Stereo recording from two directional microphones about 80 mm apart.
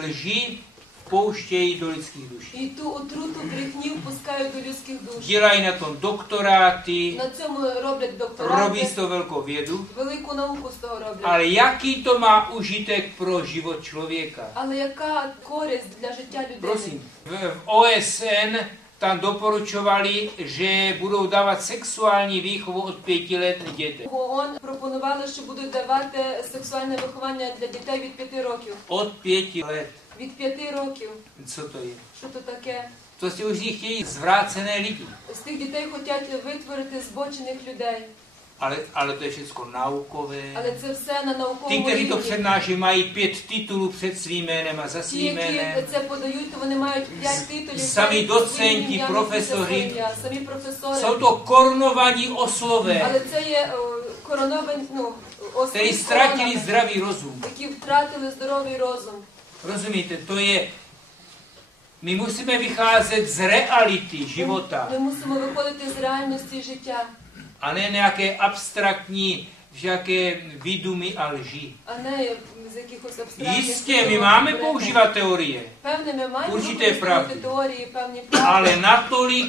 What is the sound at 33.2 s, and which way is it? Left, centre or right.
Speech, centre.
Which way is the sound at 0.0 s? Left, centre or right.
Centre.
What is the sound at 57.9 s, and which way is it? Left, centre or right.
Speech, centre.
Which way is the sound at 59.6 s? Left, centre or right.
Centre.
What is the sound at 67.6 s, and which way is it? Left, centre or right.
Speech, centre.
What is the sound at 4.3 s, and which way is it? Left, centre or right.
Speech, centre.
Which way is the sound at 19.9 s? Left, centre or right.
Centre.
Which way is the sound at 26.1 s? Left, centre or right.
Centre.